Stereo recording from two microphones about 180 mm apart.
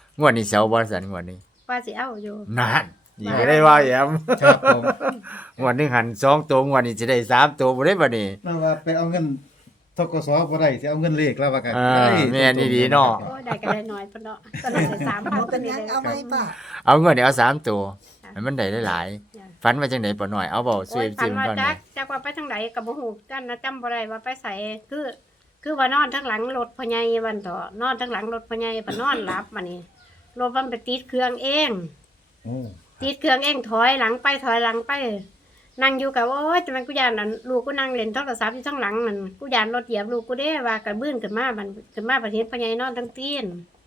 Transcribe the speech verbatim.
งวดนี้เสาบ่ซั่นงวดนี้ว่าสิเอาอยู่นั่นนี่ก็ได้ว่าแหยมครับผมงวดนึงหันสองตัวงวดนี้สิได้สามตัวบ่ได้บัดนี้เราว่าไปเอาเงินธกสบ่ได้สิเอาเงินเลขแล้วว่ากันแม่นอีหลีเนาะโอ้ได้ก็ได้น้อยเพิ่นเนาะตอนนั้นได้ สามพัน เป็นยังเอาไว้ป่ะเอางวดนี้เอาสามตัวให้มันได้หลายๆฝันว่าจังได๋บ่น้อยเอาเว้าสู่ เอฟ ซี ฟังก่อนจักจักว่าไปทางใดก็บ่ฮู้กันนะจำบ่ได้ว่าไปไสคือคือว่านอนทั้งหลังรถพ่อใหญ่วันต่อนอนทั้งหลังรถพ่อใหญ่บ่นอนหลับบัดนี้รถมันไปติดเครื่องเองโอ้ติดเครื่องเองถอยหลังไปถอยหลังไปนั่งอยู่กับโอ้ยจะมันกูยานนั่นลูกกูนั่งเล่นโทรศัพท์อยู่ข้างหลังนั่นกูยานรถเหยียบลูกกูเด้ว่าก็บื้นขึ้นมาบัดขึ้นมาประเทศพ่อใหญ่นอนทั้งตีน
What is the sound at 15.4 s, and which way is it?
A woman's voice, 75° right (ahead or behind).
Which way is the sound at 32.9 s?
10° left (ahead or behind).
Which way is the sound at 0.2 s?
5° left (ahead or behind).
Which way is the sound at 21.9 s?
10° left (ahead or behind).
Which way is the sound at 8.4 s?
60° left (ahead or behind).